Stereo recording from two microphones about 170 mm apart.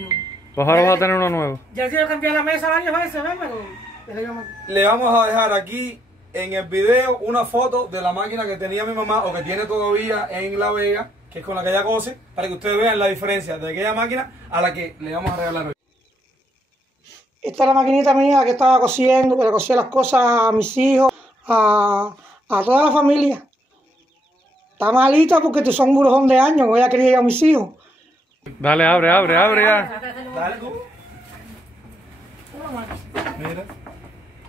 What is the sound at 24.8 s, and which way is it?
Speech, 10° right (ahead or behind).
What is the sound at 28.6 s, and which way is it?
A man's voice, 5° left (ahead or behind).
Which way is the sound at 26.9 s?
5° left (ahead or behind).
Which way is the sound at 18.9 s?
15° right (ahead or behind).